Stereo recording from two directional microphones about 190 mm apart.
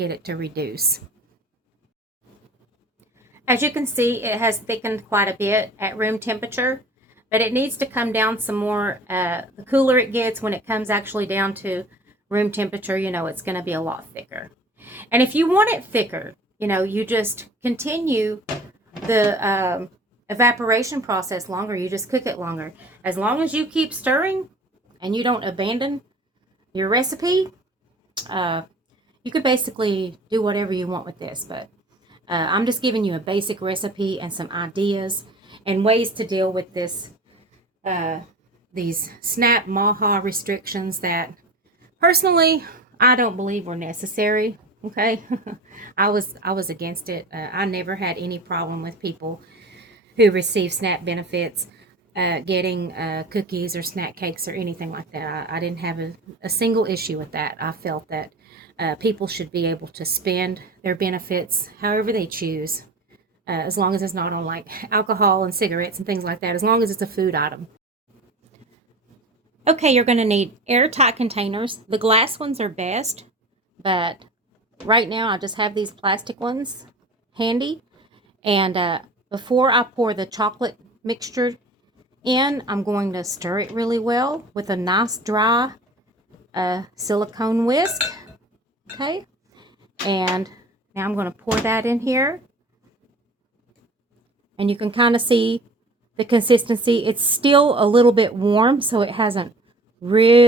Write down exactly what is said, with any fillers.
get it to reduce. As you can see, it has thickened quite a bit at room temperature, but it needs to come down some more. Uh, the cooler it gets, when it comes actually down to room temperature, you know, it's going to be a lot thicker. And if you want it thicker, you know, you just continue the um, evaporation process longer. You just cook it longer. As long as you keep stirring and you don't abandon your recipe, uh, you could basically do whatever you want with this. But uh, I'm just giving you a basic recipe and some ideas and ways to deal with this, uh, these SNAP MAHA restrictions that personally I don't believe were necessary. Okay, I was I was against it. Uh, I never had any problem with people who receive SNAP benefits uh, getting uh, cookies or snack cakes or anything like that. I, I didn't have a, a single issue with that. I felt that uh, people should be able to spend their benefits however they choose, uh, as long as it's not on like alcohol and cigarettes and things like that, as long as it's a food item. Okay, you're going to need airtight containers. The glass ones are best, but right now I just have these plastic ones handy. And uh, before I pour the chocolate mixture in, I'm going to stir it really well with a nice dry uh, silicone whisk. Okay, and now I'm going to pour that in here. And you can kind of see the consistency. It's still a little bit warm, so it hasn't really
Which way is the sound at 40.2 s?
50° right (ahead or behind).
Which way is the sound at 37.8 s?
40° right (ahead or behind).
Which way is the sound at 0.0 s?
55° right (ahead or behind).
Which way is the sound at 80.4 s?
20° right (ahead or behind).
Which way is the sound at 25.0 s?
25° right (ahead or behind).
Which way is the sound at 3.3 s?
15° right (ahead or behind).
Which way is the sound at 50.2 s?
65° right (ahead or behind).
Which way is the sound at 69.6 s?
35° right (ahead or behind).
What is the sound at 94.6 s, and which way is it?
A woman's voice, 30° right (ahead or behind).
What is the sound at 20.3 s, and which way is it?
A woman's voice, 15° right (ahead or behind).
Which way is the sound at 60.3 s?
55° right (ahead or behind).